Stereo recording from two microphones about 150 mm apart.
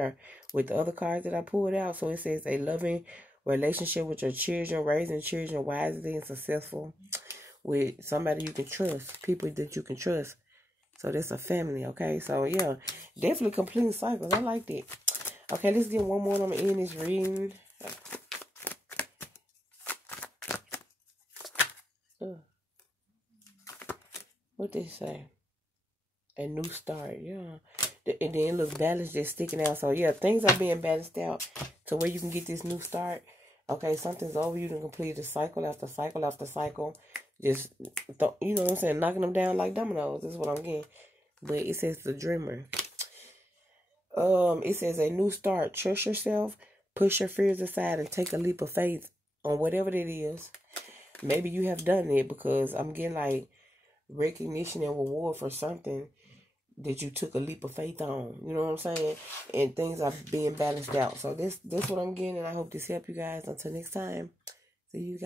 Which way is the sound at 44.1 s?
15° right (ahead or behind).